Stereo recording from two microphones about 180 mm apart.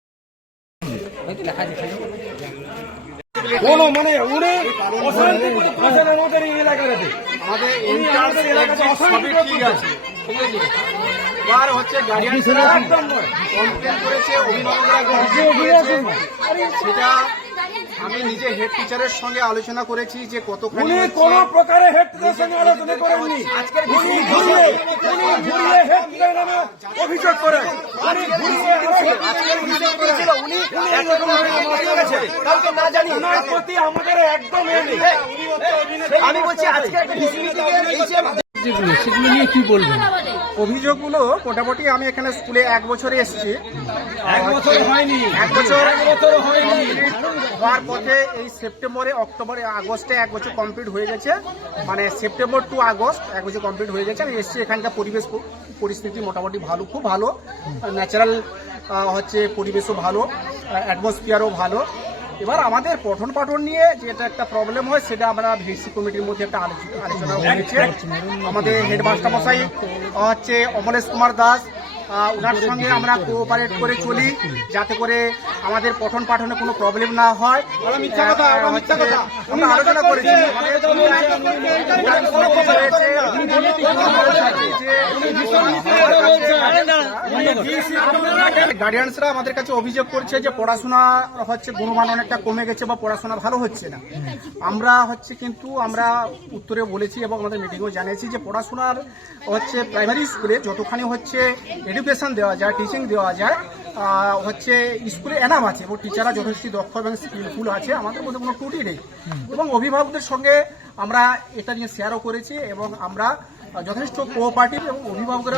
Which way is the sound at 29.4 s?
30° right (ahead or behind).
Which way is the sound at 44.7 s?
60° left (ahead or behind).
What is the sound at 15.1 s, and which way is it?
A man's voice, 45° left (ahead or behind).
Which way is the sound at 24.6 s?
45° left (ahead or behind).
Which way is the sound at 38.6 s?
65° left (ahead or behind).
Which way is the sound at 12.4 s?
55° left (ahead or behind).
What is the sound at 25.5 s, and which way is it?
Speech, 60° left (ahead or behind).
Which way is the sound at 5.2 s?
50° left (ahead or behind).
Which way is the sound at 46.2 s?
60° left (ahead or behind).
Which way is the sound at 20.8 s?
45° left (ahead or behind).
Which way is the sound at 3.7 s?
25° right (ahead or behind).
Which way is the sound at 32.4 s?
15° left (ahead or behind).